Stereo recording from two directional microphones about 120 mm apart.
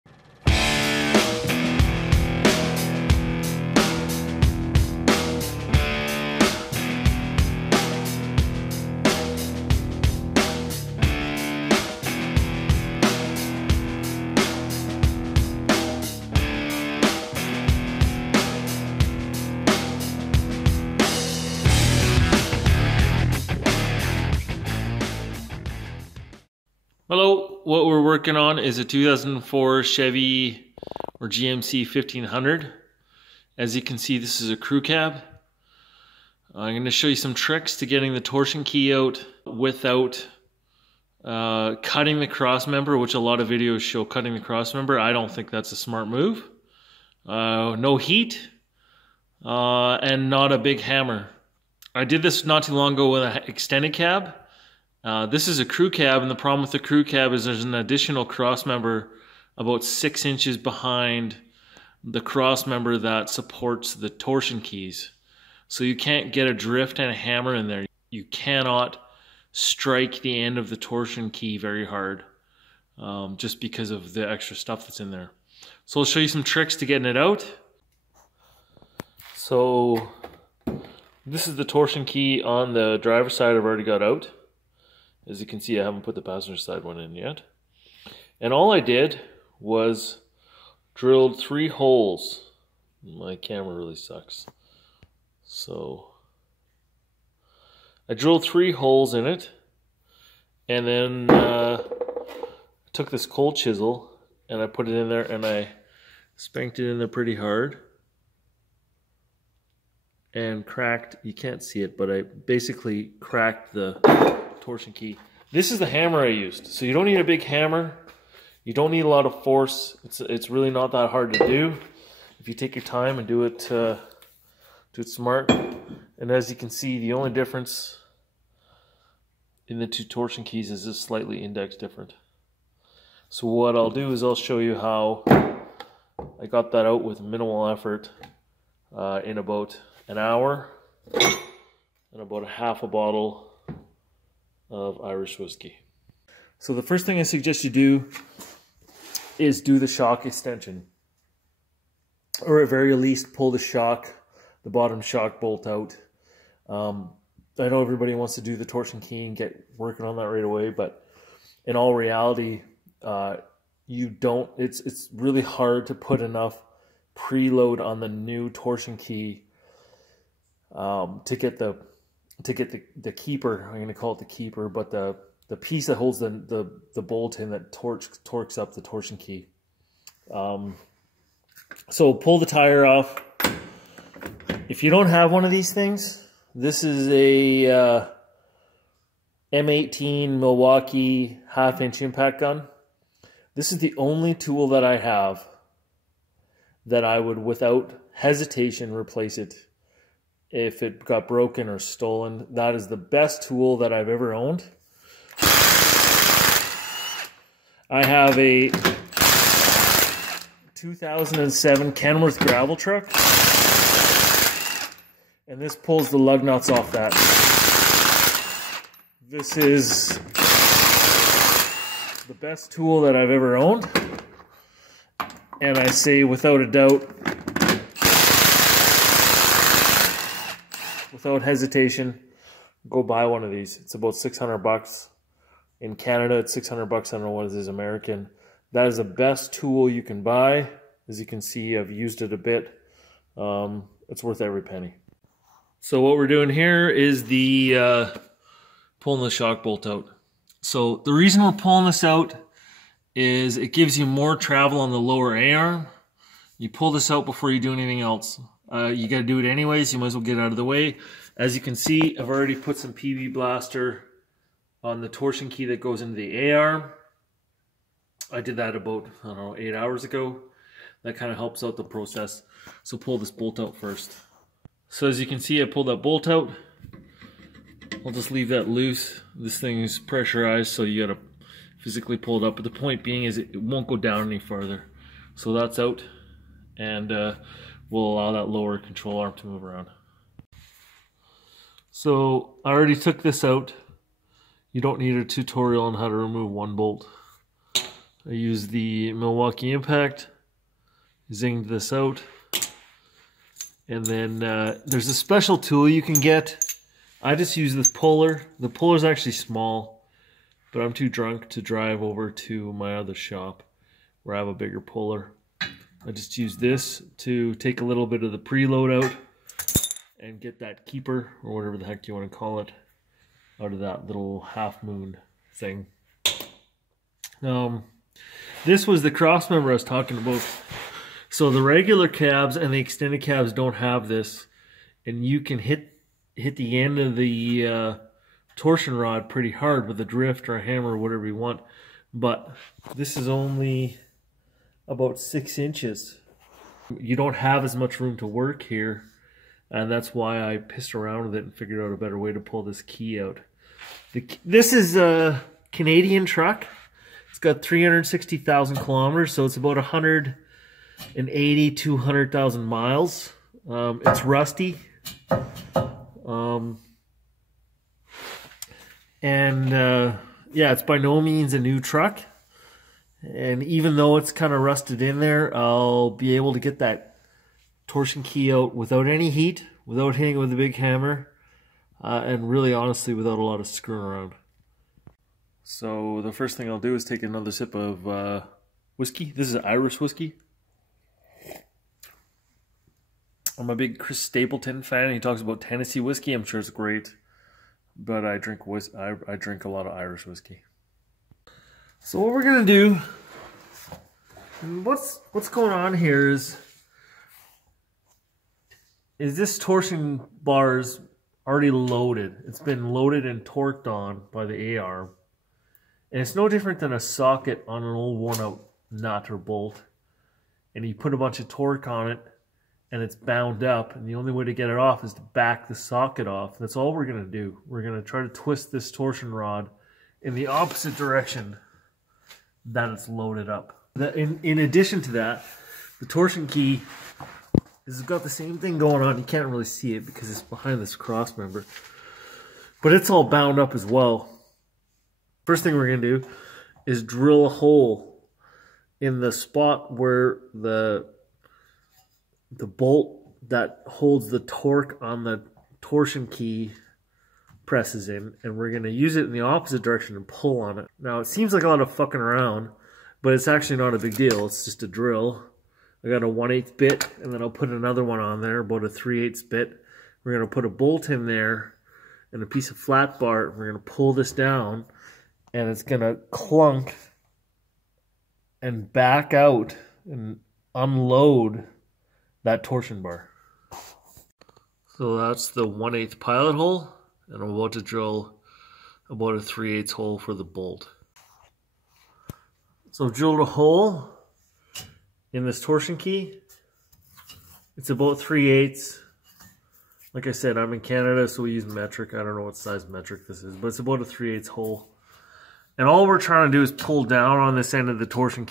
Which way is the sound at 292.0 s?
15° right (ahead or behind).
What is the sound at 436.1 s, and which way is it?
Speech, 20° left (ahead or behind).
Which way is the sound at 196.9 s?
40° left (ahead or behind).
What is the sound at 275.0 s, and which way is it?
Speech, 15° right (ahead or behind).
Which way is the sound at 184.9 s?
35° left (ahead or behind).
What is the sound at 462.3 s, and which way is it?
Speech, 25° left (ahead or behind).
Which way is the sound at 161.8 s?
25° left (ahead or behind).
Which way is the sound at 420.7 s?
Centre (ahead or behind).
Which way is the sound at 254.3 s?
10° right (ahead or behind).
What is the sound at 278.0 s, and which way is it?
Speech, 15° right (ahead or behind).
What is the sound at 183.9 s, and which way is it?
Door, 55° left (ahead or behind).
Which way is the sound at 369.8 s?
20° right (ahead or behind).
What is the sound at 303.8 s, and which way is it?
Speech, 5° right (ahead or behind).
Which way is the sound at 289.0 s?
20° right (ahead or behind).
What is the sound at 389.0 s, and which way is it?
Speech, 90° left.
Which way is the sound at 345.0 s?
50° left (ahead or behind).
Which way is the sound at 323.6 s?
10° right (ahead or behind).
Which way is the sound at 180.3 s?
65° left (ahead or behind).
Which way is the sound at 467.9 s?
15° left (ahead or behind).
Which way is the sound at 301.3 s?
Centre (ahead or behind).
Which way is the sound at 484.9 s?
15° right (ahead or behind).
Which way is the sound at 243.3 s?
40° left (ahead or behind).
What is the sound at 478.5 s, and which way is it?
Speech, 10° left (ahead or behind).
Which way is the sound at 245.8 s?
5° left (ahead or behind).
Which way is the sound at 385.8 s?
10° left (ahead or behind).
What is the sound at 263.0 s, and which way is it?
Speech, centre (ahead or behind).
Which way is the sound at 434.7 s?
Centre (ahead or behind).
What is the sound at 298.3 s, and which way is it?
Speech, 5° right (ahead or behind).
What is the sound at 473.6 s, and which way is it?
Speech, 25° left (ahead or behind).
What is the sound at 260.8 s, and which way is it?
Speech, 5° right (ahead or behind).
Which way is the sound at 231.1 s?
30° left (ahead or behind).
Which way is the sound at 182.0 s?
90° left.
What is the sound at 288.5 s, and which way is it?
Speech, 30° right (ahead or behind).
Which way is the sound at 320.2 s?
5° right (ahead or behind).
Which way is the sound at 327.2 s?
Centre (ahead or behind).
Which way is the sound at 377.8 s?
15° right (ahead or behind).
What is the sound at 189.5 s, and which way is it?
Speech, 35° left (ahead or behind).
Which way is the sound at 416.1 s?
5° right (ahead or behind).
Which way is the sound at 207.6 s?
45° left (ahead or behind).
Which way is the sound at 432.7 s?
Centre (ahead or behind).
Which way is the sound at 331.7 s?
15° right (ahead or behind).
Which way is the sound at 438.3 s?
25° left (ahead or behind).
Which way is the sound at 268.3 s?
Centre (ahead or behind).